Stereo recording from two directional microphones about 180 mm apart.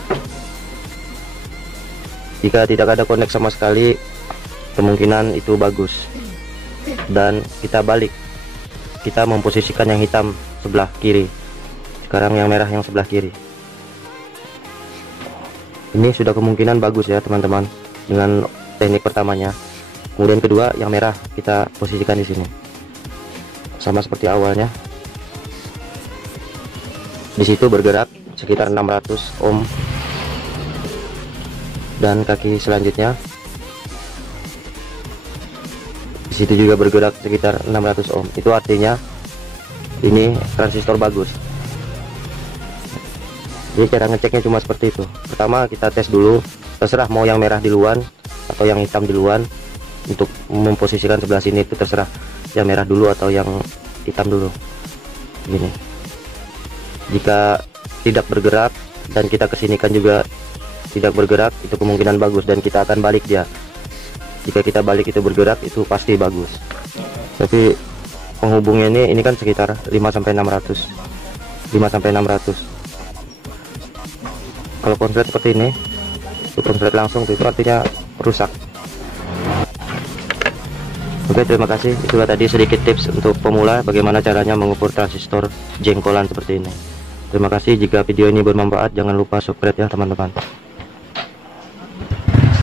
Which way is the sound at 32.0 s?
20° right (ahead or behind).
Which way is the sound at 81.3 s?
15° right (ahead or behind).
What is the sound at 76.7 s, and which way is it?
A man's voice, 15° right (ahead or behind).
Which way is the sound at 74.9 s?
15° right (ahead or behind).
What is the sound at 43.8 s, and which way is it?
Speech, 20° right (ahead or behind).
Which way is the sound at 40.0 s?
15° right (ahead or behind).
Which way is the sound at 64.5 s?
15° right (ahead or behind).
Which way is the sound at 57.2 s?
15° right (ahead or behind).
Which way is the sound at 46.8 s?
15° right (ahead or behind).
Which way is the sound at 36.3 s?
20° right (ahead or behind).